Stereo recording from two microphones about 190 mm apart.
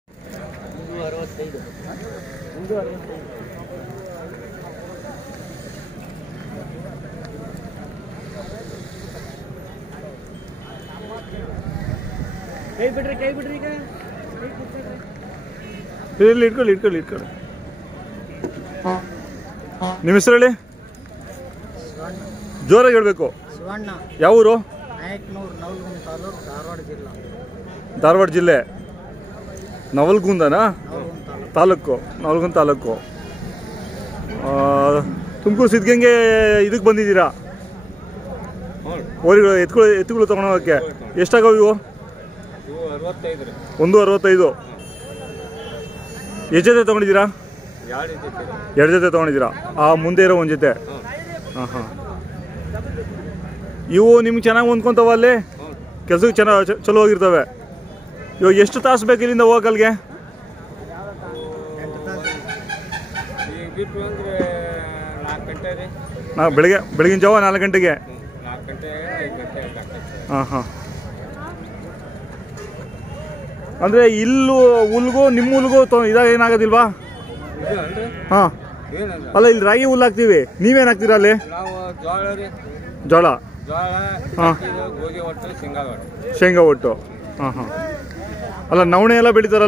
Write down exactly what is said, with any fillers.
ಅರವತ್ತೈದು ಒಂದು ಅರವತ್ತೈದು ಕೈ ಬಿಡ್ರಿ ಕೈ ಬಿಡ್ರಿ ಈಗ ಇಲ್ಲಿ ಇಟ್ಕೊಳ್ಳಿ ಇಟ್ಕೊಳ್ಳಿ ಇಟ್ಕೊಳ್ಳಿ ನಿಮ್ಮ ಹೆಸರು ಹೇಳಿ ಜೋರಾಗಿ ಹೇಳ್ಬೇಕು ಯಾವ ಊರು ಧಾರವಾಡ ಜಿಲ್ಲೆ ನವಲಗುಂದನಾ ತಾಲೂಕು ನವಲಗುಂದ ತಾಲೂಕು ತುಮಕೂರು ಸಿದ್ಧಗಂಗೆ ಇದಕ್ಕೆ ಬಂದಿದ್ದೀರಾ ಓರಿಗಳು ಎತ್ತುಗಳು ಎತ್ತುಗಳು ತೊಗೊಂಡೋಗಕ್ಕೆ ಎಷ್ಟಾಗವು ಇವು ಒಂದು ಅರವತ್ತೈದು ಎಷ್ಟು ಜೊತೆ ತೊಗೊಂಡಿದ್ದೀರಾ ಎರಡು ಜೊತೆ ತೊಗೊಂಡಿದ್ದೀರಾ ಆ ಮುಂದೆ ಇರೋ ಒಂದು ಜೊತೆ ಹಾಂ ಹಾಂ ಇವು ನಿಮ್ಗೆ ಚೆನ್ನಾಗಿ ಹೊಂದ್ಕೊಂತವ ಅಲ್ಲಿ ಕೆಲಸಕ್ಕೆ ಚೆನ್ನಾಗಿ ಚಲೋ ಹೋಗಿರ್ತವೆ ಇವಾಗ ಎಷ್ಟು ತಾಸು ಬೇಕು ಇಲ್ಲಿಂದ ಹೋಗಲ್ಗೆ ಹಾಂ ಬೆಳಗ್ಗೆ ಬೆಳಗಿನ ಜಾವ ನಾಲ್ಕು ಗಂಟೆಗೆ ಹಾಂ ಹಾಂ ಅಂದರೆ ಇಲ್ಲೂ ಹುಲ್ಗೂ ನಿಮ್ಮ ಹುಲ್ಗೂ ತೊ ಇದಾಗ ಏನಾಗೋದಿಲ್ವಾ ಹಾಂ ಅಲ್ಲ ಇಲ್ಲಿ ರಾಗಿ ಹುಲ್ಲು ಹಾಕ್ತೀವಿ ನೀವೇನು ಹಾಕ್ತೀರಾ ಅಲ್ಲಿ ಜೋಳ ಹಾಂ ಶೇಂಗಾ ಒಟ್ಟು ಹಾಂ ಹಾಂ ಅಲ್ಲ ನವಣೆ ಎಲ್ಲ ಬೆಳಿತಾರಲ್ಲ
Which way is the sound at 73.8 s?
10° left (ahead or behind).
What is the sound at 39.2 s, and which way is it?
Speech, centre (ahead or behind).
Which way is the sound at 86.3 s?
10° left (ahead or behind).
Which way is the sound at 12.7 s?
40° right (ahead or behind).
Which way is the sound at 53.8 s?
5° right (ahead or behind).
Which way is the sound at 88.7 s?
5° left (ahead or behind).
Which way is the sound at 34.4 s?
Centre (ahead or behind).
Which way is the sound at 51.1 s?
5° right (ahead or behind).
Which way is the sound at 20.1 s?
Centre (ahead or behind).